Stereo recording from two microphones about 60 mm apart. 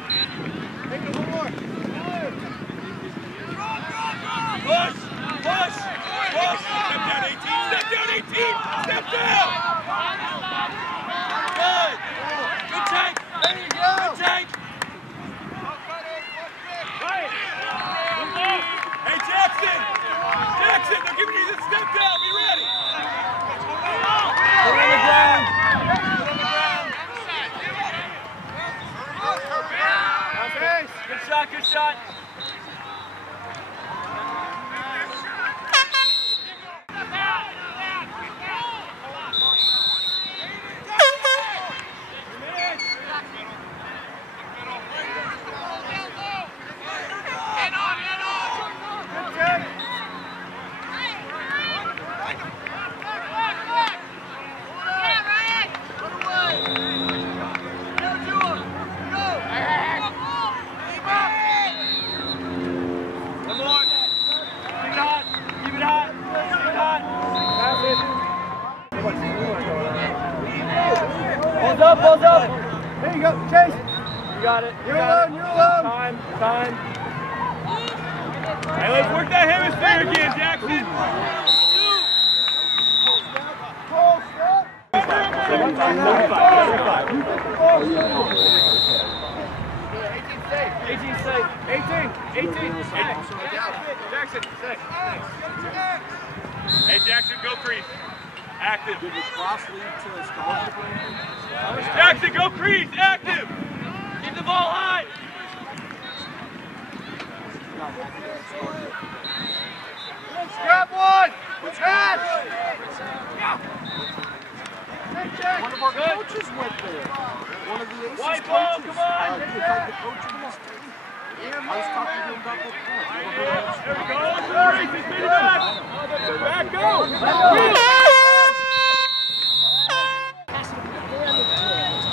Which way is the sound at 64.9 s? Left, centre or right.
Right.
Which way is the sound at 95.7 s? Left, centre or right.
Right.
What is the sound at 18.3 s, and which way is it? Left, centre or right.
Run, centre.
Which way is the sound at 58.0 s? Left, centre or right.
Right.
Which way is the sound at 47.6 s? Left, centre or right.
Centre.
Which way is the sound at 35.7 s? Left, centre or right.
Right.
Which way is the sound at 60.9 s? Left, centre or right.
Right.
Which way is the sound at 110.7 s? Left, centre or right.
Centre.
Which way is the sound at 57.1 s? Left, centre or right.
Centre.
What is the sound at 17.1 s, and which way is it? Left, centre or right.
Run, centre.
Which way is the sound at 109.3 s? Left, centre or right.
Right.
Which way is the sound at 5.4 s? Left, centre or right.
Right.